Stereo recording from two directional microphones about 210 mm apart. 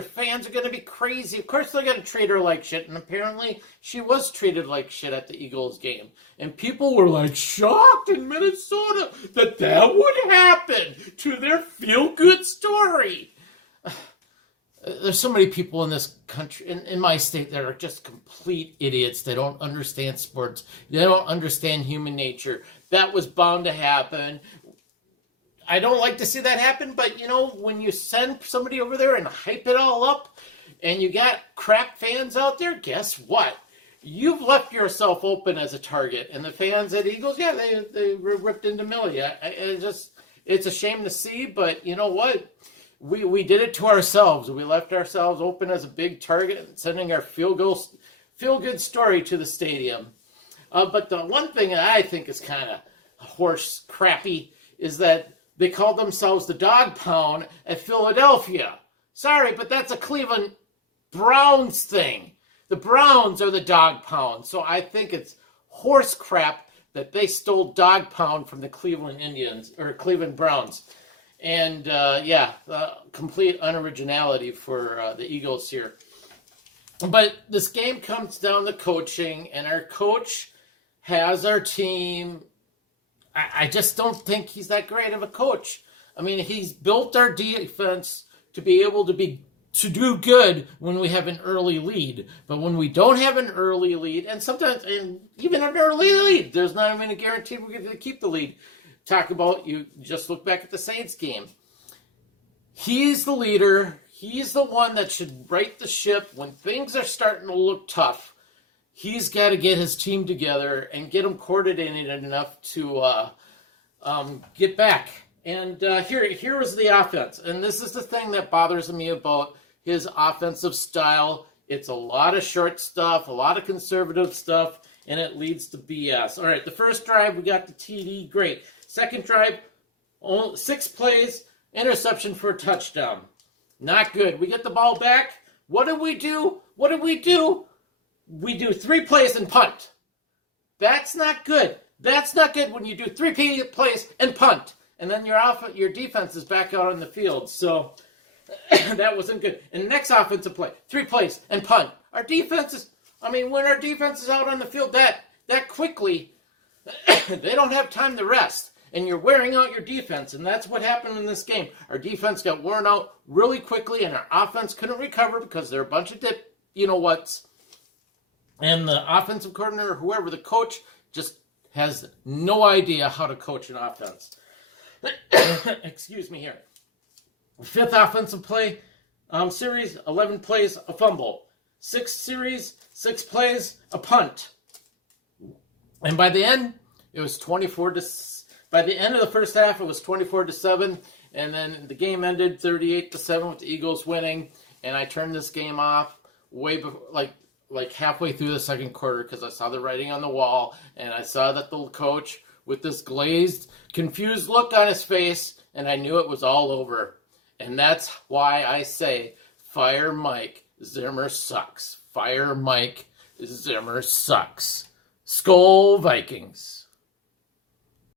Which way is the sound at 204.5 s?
35° left (ahead or behind).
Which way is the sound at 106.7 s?
35° left (ahead or behind).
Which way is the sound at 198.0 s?
30° left (ahead or behind).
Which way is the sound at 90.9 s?
35° left (ahead or behind).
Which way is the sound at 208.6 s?
35° left (ahead or behind).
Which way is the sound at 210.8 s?
30° left (ahead or behind).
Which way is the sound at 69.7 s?
35° left (ahead or behind).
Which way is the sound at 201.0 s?
35° left (ahead or behind).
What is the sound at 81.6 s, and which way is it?
Speech, 35° left (ahead or behind).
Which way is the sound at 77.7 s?
35° left (ahead or behind).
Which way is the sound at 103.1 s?
30° left (ahead or behind).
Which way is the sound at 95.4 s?
35° left (ahead or behind).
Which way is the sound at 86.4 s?
35° left (ahead or behind).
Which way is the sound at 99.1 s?
40° left (ahead or behind).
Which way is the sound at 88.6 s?
30° left (ahead or behind).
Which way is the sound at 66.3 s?
25° left (ahead or behind).